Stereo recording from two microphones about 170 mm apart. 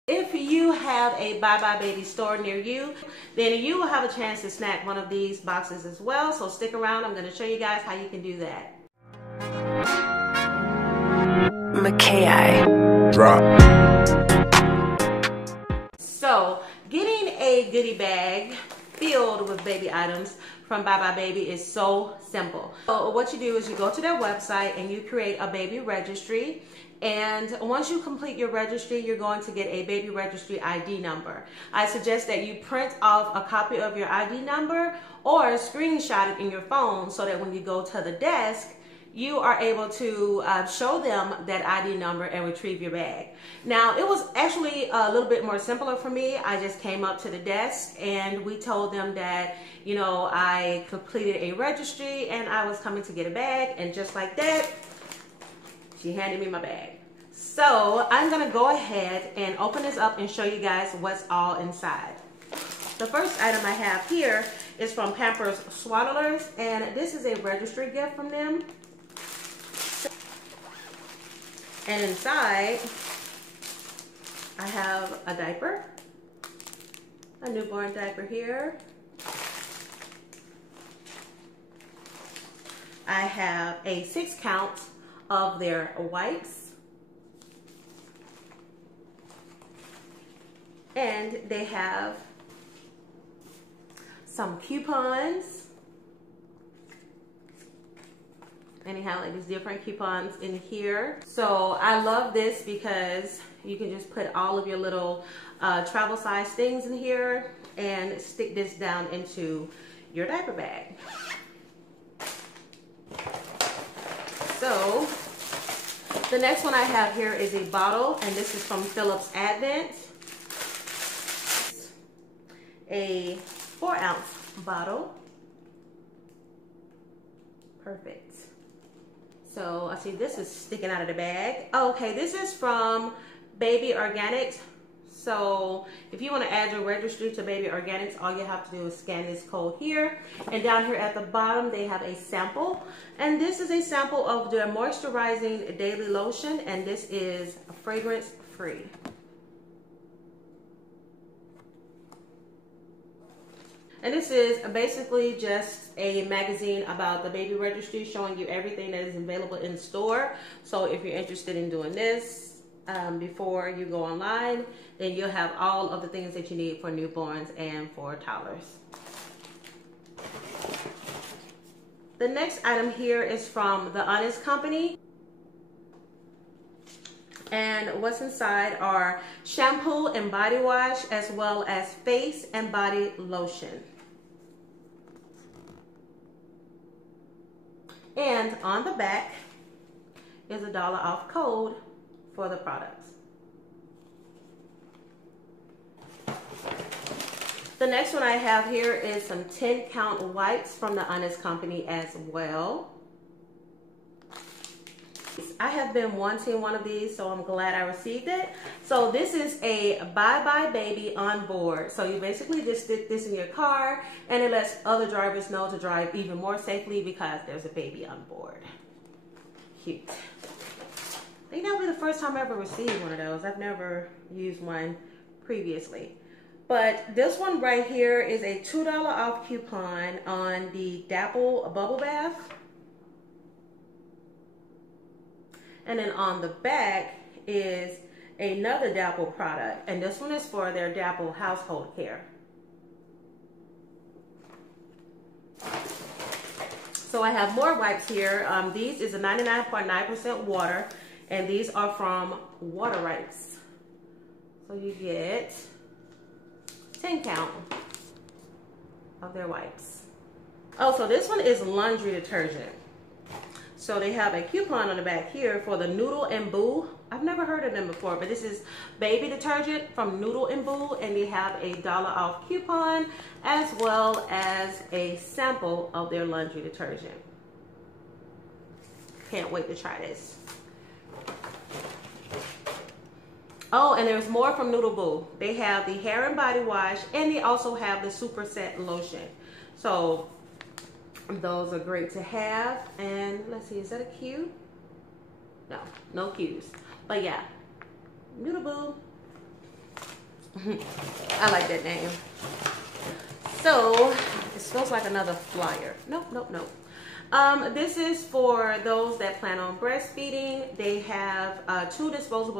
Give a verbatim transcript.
If you have a buybuy BABY store near you, then you will have a chance to snag one of these boxes as well. So stick around. I'm going to show you guys how you can do that. McKay Drop. So getting a goodie bag filled with baby items from buybuy BABY is so simple. So what you do is you go to their website and you create a baby registry. And once you complete your registry, you're going to get a baby registry I D number. I suggest that you print off a copy of your I D number or screenshot it in your phone so that when you go to the desk, you are able to uh, show them that I D number and retrieve your bag. Now, it was actually a little bit more simpler for me. I just came up to the desk and we told them that, you know, I completed a registry and I was coming to get a bag, and just like that, she handed me my bag. So I'm gonna go ahead and open this up and show you guys what's all inside. The first item I have here is from Pampers Swaddlers, and this is a registry gift from them. And inside, I have a diaper, a newborn diaper here. I have a six count of their wipes, and they have some coupons, and they have like these different coupons in here. So I love this because you can just put all of your little uh, travel size things in here and stick this down into your diaper bag. So the next one I have here is a bottle, and this is from Philips Advent. A four ounce bottle. Perfect. So I see this is sticking out of the bag. Oh, okay, this is from Baby Organics. So if you want to add your registry to Baby Organics, all you have to do is scan this code here. And down here at the bottom, they have a sample. And this is a sample of their moisturizing daily lotion, and this is fragrance free. And this is basically just a magazine about the baby registry, showing you everything that is available in store. So if you're interested in doing this, Um, before you go online, then you'll have all of the things that you need for newborns and for toddlers. The next item here is from The Honest Company. And what's inside are shampoo and body wash, as well as face and body lotion. And on the back is a dollar off code for the products. The next one I have here is some ten count wipes from the Honest Company as well. I have been wanting one of these, so I'm glad I received it. So this is a Bye Bye Baby on board. So you basically just stick this in your car, and it lets other drivers know to drive even more safely because there's a baby on board. Cute. I think that'll be the first time I ever received one of those. I've never used one previously. But this one right here is a two dollar off coupon on the Dapple Bubble Bath. And then on the back is another Dapple product. And this one is for their Dapple Household Care. So I have more wipes here. Um, these is a ninety-nine point nine percent water. And these are from Water Rights. So you get ten count of their wipes. Oh, so this one is laundry detergent. So they have a coupon on the back here for the Noodle and Boo. I've never heard of them before, but this is baby detergent from Noodle and Boo, and they have a dollar off coupon as well as a sample of their laundry detergent. Can't wait to try this. Oh, and there's more from Noodle Boo. They have the hair and body wash, and they also have the Super Set lotion. So those are great to have. And let's see, is that a Q? No, no Q's. But yeah, Noodle Boo. I like that name. So it smells like another flyer. Nope, nope, nope. Um, this is for those that plan on breastfeeding. They have uh, two disposable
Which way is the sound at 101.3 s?
15° right (ahead or behind).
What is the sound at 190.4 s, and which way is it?
A woman's voice, 10° right (ahead or behind).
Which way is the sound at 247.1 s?
5° right (ahead or behind).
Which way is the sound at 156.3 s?
10° right (ahead or behind).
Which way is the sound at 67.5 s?
15° right (ahead or behind).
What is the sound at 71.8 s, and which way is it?
A woman's voice, 5° right (ahead or behind).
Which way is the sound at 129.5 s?
5° right (ahead or behind).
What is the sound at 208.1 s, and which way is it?
A woman's voice, 5° right (ahead or behind).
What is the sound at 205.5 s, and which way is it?
A woman's voice, 10° right (ahead or behind).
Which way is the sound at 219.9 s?
10° right (ahead or behind).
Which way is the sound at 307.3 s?
5° right (ahead or behind).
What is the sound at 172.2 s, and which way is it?
Speech, 5° right (ahead or behind).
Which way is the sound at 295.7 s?
5° right (ahead or behind).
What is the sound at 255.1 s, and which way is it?
A woman's voice, 10° right (ahead or behind).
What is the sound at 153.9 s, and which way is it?
A woman's voice, 5° right (ahead or behind).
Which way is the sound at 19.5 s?
5° right (ahead or behind).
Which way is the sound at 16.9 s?
5° right (ahead or behind).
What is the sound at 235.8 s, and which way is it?
A woman's voice, 10° right (ahead or behind).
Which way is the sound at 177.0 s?
Centre (ahead or behind).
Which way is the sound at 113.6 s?
30° right (ahead or behind).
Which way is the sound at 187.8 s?
10° right (ahead or behind).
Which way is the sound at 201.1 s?
10° right (ahead or behind).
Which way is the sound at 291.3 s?
10° right (ahead or behind).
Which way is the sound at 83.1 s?
5° right (ahead or behind).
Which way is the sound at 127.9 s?
10° right (ahead or behind).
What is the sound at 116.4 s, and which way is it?
Speech, 10° right (ahead or behind).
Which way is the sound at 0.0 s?
5° right (ahead or behind).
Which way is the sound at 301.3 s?
35° right (ahead or behind).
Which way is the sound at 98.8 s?
5° right (ahead or behind).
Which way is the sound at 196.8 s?
40° right (ahead or behind).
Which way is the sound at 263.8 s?
5° right (ahead or behind).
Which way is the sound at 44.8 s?
Centre (ahead or behind).